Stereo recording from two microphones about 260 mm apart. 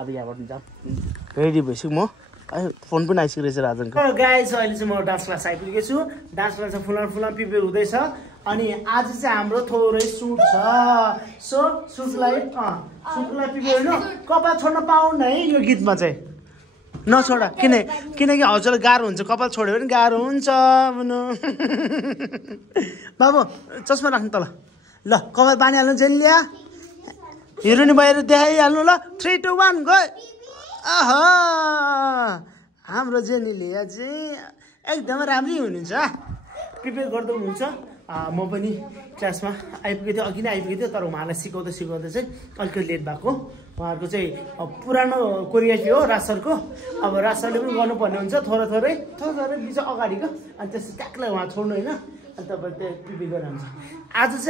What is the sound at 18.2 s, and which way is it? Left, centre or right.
A man's voice, centre.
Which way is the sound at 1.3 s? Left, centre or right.
Centre.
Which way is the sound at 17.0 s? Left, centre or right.
Centre.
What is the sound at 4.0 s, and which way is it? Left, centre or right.
A woman's voice, centre.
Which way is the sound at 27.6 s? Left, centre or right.
Centre.